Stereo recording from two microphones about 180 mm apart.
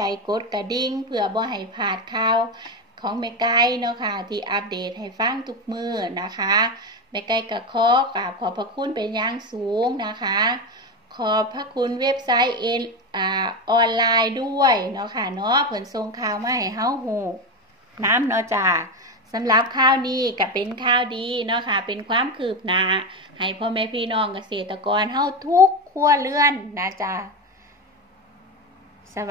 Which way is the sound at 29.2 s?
15° right (ahead or behind).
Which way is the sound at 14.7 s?
20° right (ahead or behind).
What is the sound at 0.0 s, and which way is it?
Speech, 20° right (ahead or behind).